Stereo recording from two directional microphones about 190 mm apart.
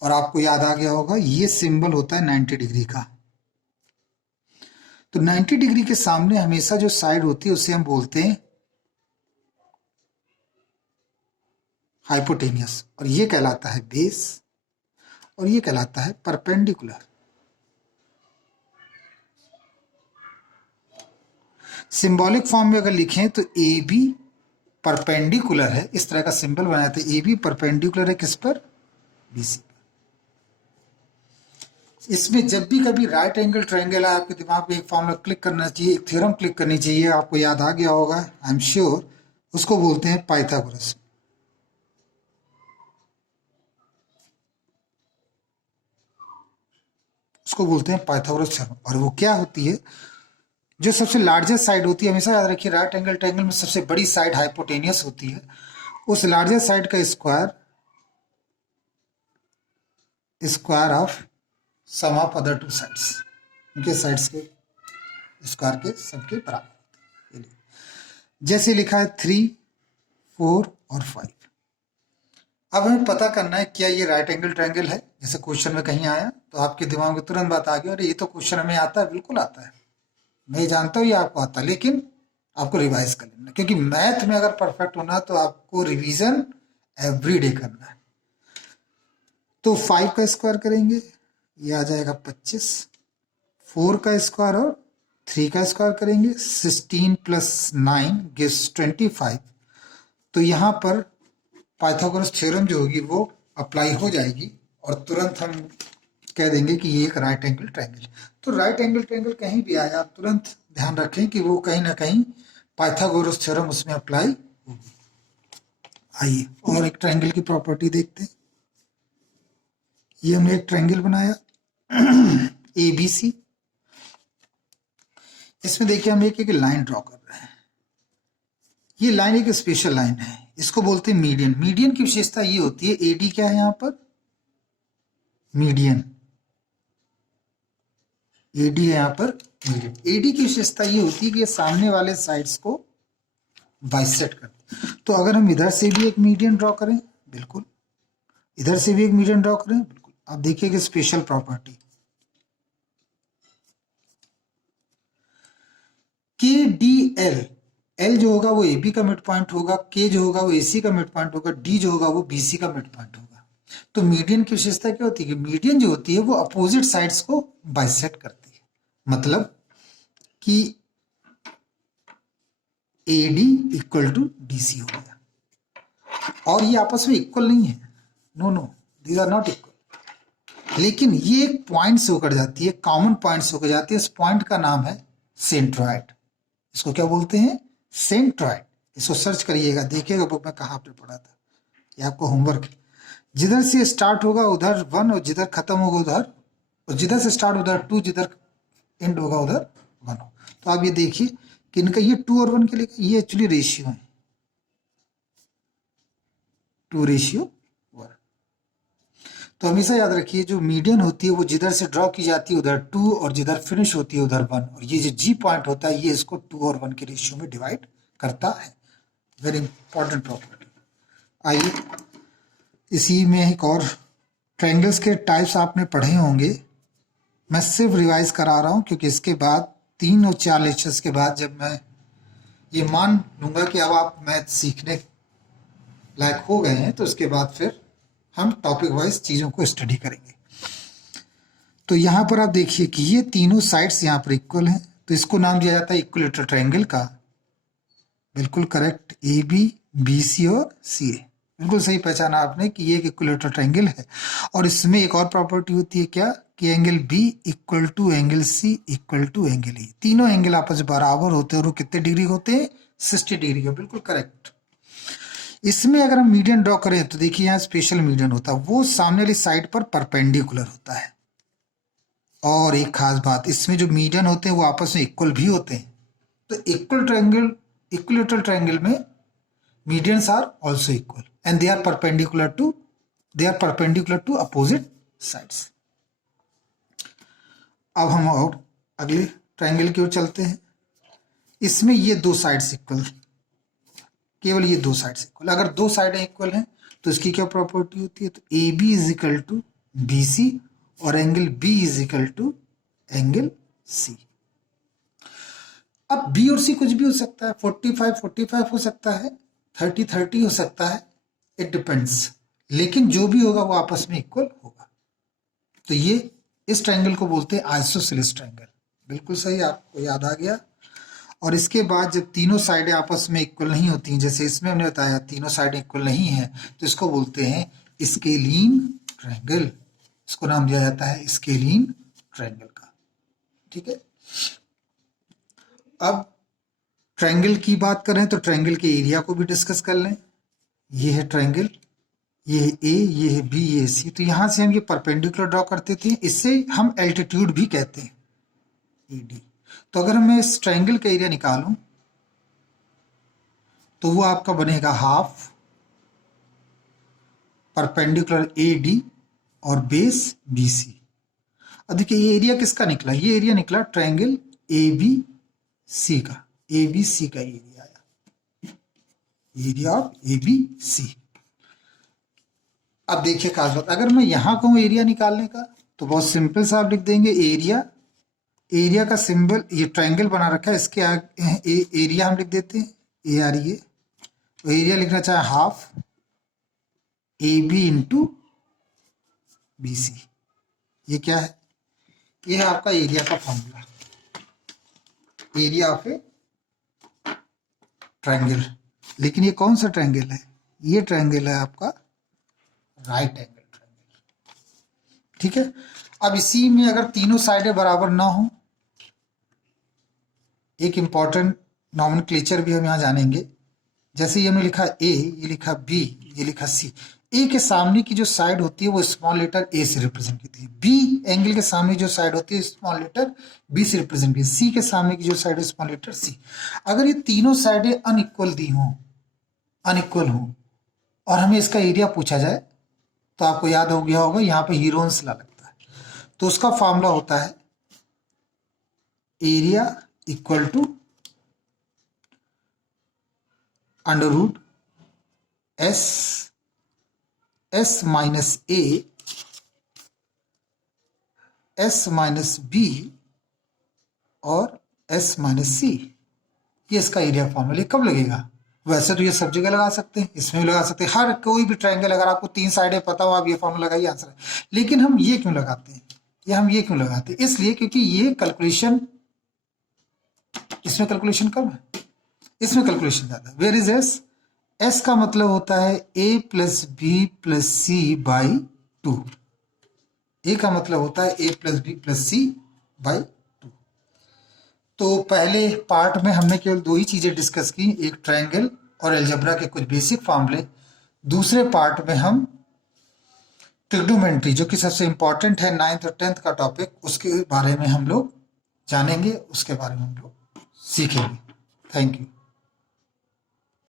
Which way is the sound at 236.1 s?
40° left (ahead or behind).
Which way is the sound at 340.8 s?
40° left (ahead or behind).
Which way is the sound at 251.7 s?
40° left (ahead or behind).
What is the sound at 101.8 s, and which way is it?
A man's voice, 30° left (ahead or behind).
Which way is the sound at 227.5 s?
45° left (ahead or behind).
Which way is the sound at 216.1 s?
30° left (ahead or behind).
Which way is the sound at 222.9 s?
50° left (ahead or behind).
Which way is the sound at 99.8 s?
40° left (ahead or behind).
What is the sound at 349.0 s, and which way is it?
Speech, 35° left (ahead or behind).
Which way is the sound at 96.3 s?
40° left (ahead or behind).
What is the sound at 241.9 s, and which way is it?
Speech, 50° left (ahead or behind).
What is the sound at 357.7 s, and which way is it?
Speech, 35° left (ahead or behind).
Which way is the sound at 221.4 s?
35° left (ahead or behind).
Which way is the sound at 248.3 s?
45° left (ahead or behind).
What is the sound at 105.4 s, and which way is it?
Speech, 35° left (ahead or behind).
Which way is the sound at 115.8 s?
40° left (ahead or behind).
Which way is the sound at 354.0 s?
35° left (ahead or behind).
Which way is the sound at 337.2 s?
35° left (ahead or behind).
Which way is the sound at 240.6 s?
50° left (ahead or behind).